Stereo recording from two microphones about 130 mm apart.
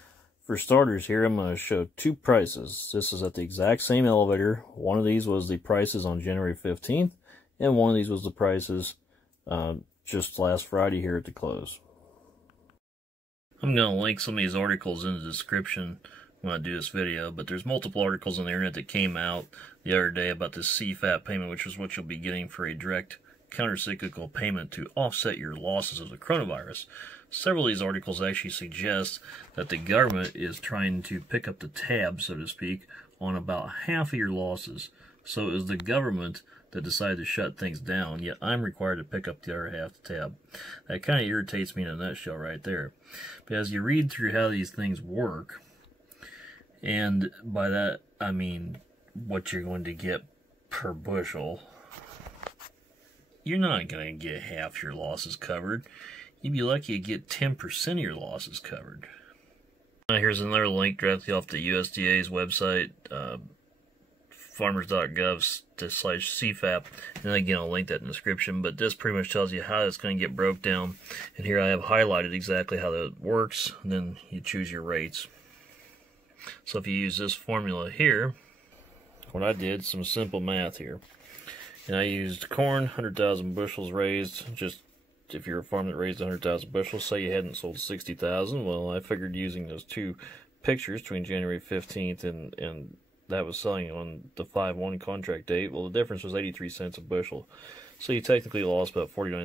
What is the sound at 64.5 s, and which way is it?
Speech, 15° left (ahead or behind).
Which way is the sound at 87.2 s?
5° left (ahead or behind).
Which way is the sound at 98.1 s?
35° right (ahead or behind).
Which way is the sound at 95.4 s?
10° left (ahead or behind).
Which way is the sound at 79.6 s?
10° left (ahead or behind).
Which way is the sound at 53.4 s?
5° left (ahead or behind).